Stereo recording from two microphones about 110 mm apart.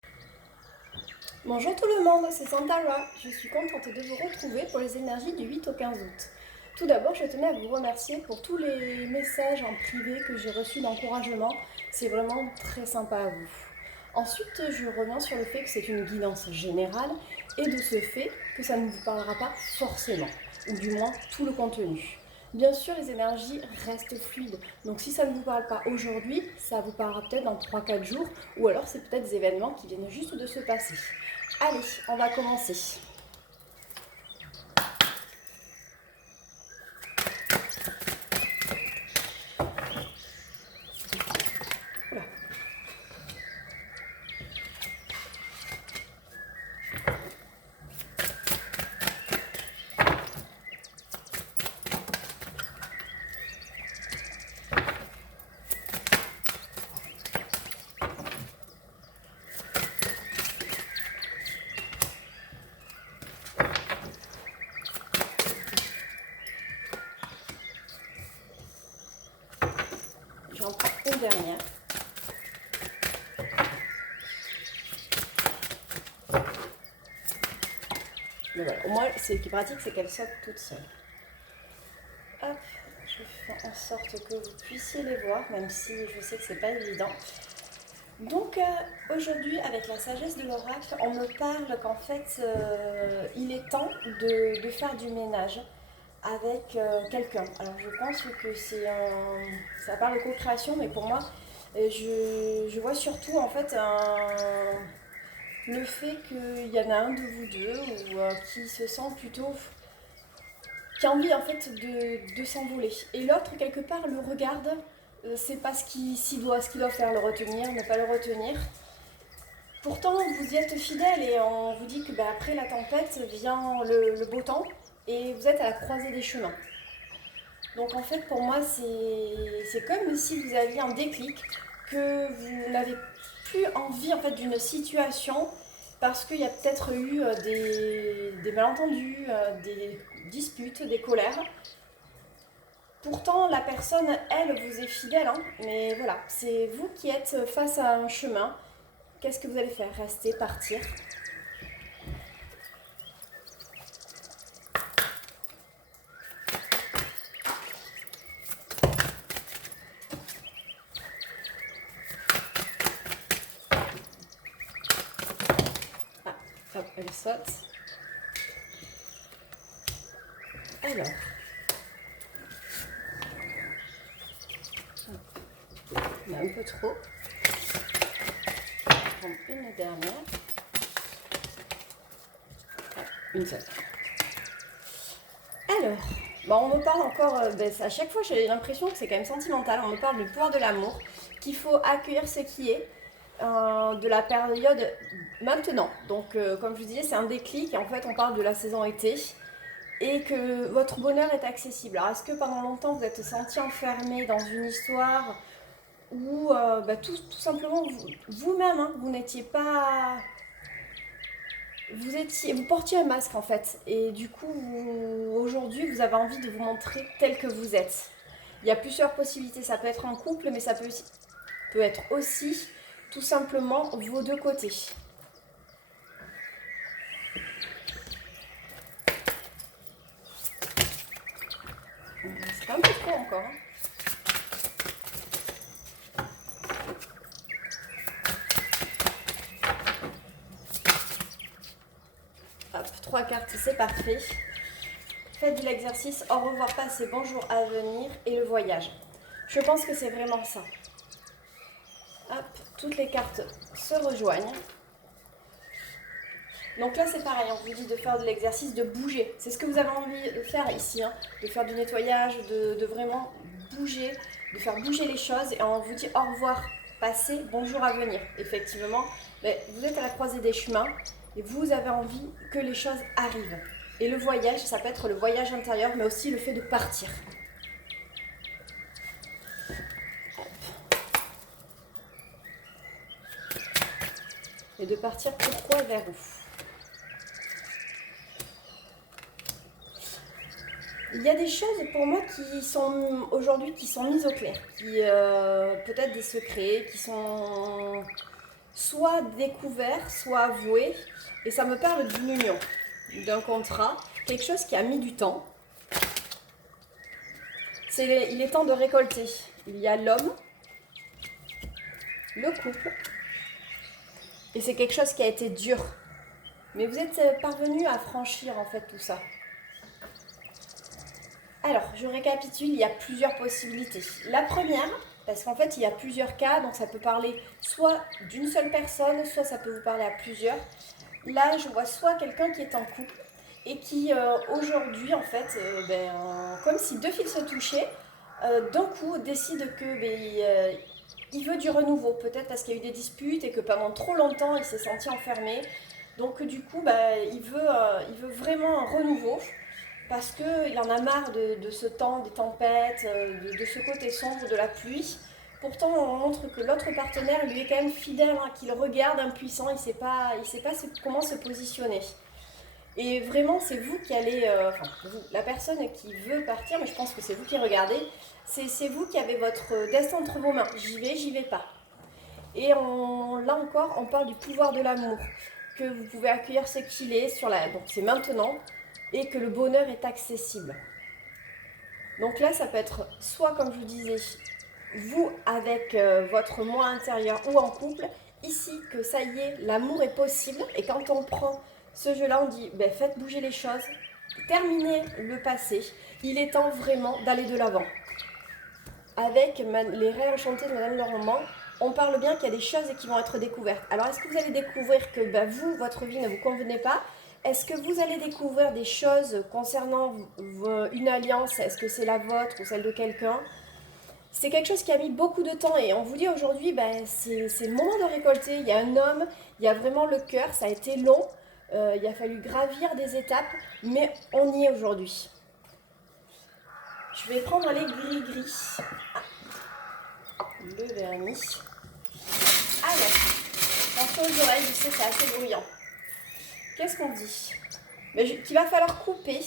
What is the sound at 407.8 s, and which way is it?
A woman's voice, 30° left (ahead or behind).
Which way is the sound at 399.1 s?
60° right (ahead or behind).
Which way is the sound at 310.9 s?
30° left (ahead or behind).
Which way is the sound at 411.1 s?
45° right (ahead or behind).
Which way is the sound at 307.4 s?
30° left (ahead or behind).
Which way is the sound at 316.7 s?
60° right (ahead or behind).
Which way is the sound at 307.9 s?
60° right (ahead or behind).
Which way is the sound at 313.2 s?
35° left (ahead or behind).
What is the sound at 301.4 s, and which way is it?
A woman's voice, 60° right (ahead or behind).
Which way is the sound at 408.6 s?
45° right (ahead or behind).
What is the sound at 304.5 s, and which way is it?
A woman's voice, 60° right (ahead or behind).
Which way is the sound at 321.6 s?
65° right (ahead or behind).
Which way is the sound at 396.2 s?
60° right (ahead or behind).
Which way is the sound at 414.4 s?
50° right (ahead or behind).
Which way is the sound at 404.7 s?
50° right (ahead or behind).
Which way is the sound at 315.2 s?
50° right (ahead or behind).